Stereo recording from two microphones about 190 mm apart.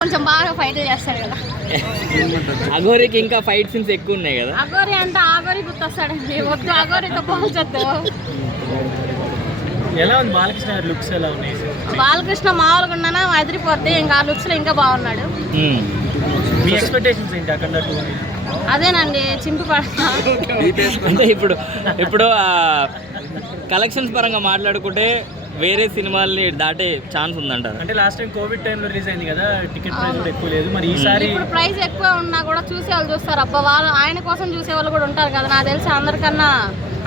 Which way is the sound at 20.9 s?
35° right (ahead or behind).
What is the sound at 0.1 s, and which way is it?
Speech, 5° right (ahead or behind).